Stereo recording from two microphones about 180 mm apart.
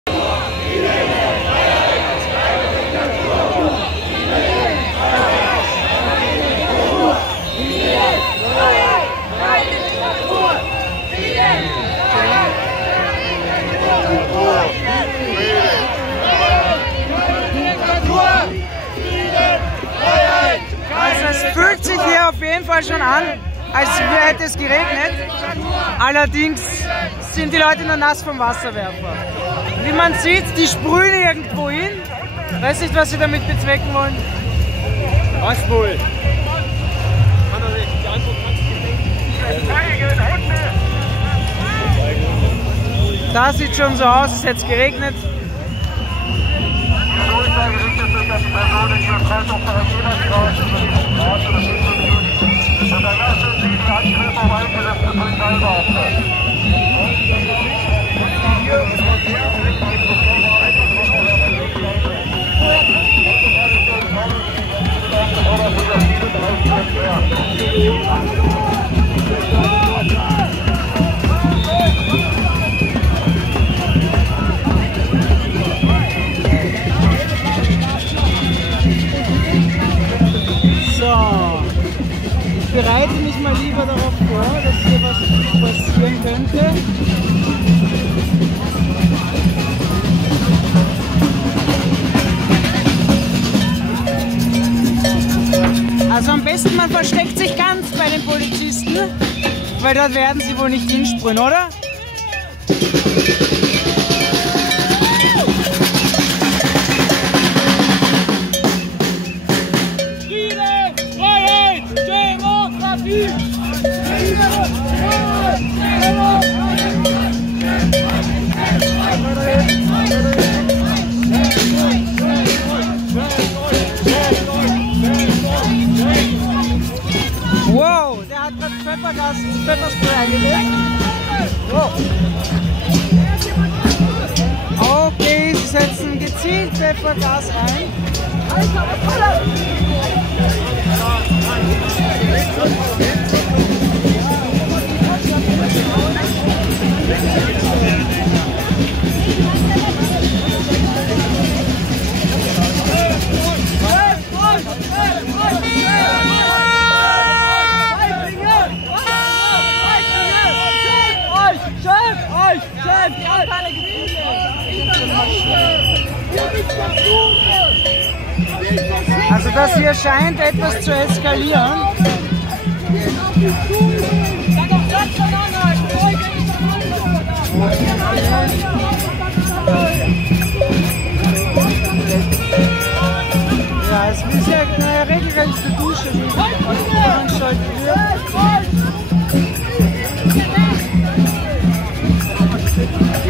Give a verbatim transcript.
Es fühlt sich hier auf jeden Fall schon an, als hätte es geregnet. Allerdings sind die Leute nur nass vom Wasserwerfer. Wie man sieht, die sprühen irgendwo hin. Ich weiß nicht, was sie damit bezwecken wollen. Was wohl? Da sieht schon so aus, als hätte es geregnet. Ich bereite mich mal lieber darauf vor, dass hier was passieren könnte. Also am besten, man versteckt sich ganz bei den Polizisten, weil dort werden sie wohl nicht hinsprühen, oder? Wow, der hat gerade Pfeffergas, Pfefferspray eingelegt. Wow. Okay, sie setzen gezielt Pfeffergas ein. Also das hier scheint etwas zu eskalieren. Ja, es ist ja eine regelrechte Dusche, die veranstaltet wird.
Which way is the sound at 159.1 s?
15° left (ahead or behind).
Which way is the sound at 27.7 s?
20° left (ahead or behind).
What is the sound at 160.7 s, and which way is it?
Vehicle, 60° left (ahead or behind).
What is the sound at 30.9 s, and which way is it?
Speech, 20° left (ahead or behind).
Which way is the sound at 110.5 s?
40° right (ahead or behind).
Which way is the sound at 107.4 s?
5° right (ahead or behind).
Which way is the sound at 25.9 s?
5° left (ahead or behind).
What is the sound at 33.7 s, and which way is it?
Speech, 15° right (ahead or behind).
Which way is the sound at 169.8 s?
15° right (ahead or behind).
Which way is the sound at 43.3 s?
5° left (ahead or behind).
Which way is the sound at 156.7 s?
5° right (ahead or behind).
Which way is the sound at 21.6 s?
15° left (ahead or behind).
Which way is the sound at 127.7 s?
50° left (ahead or behind).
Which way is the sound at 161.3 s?
30° left (ahead or behind).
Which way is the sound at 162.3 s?
45° left (ahead or behind).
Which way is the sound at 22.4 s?
Centre (ahead or behind).